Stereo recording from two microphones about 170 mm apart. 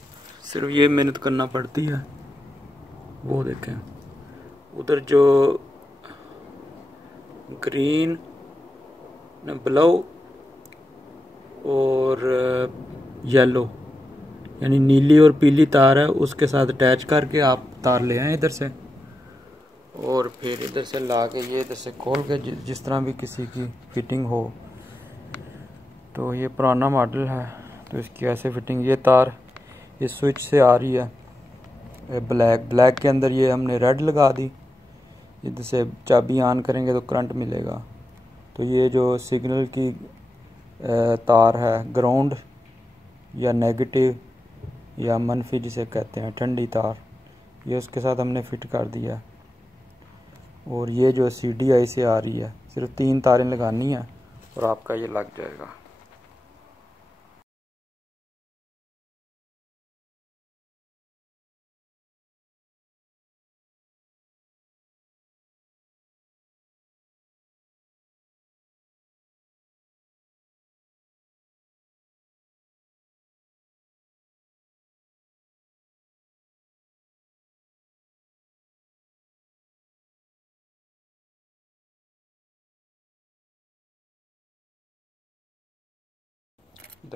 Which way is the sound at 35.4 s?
15° right (ahead or behind).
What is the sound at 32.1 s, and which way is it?
A man's voice, 15° right (ahead or behind).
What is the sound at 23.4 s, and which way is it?
Speech, 20° left (ahead or behind).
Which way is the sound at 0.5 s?
25° right (ahead or behind).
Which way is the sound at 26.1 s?
15° right (ahead or behind).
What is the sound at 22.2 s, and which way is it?
Speech, 25° right (ahead or behind).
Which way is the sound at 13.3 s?
25° right (ahead or behind).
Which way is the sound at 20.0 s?
20° right (ahead or behind).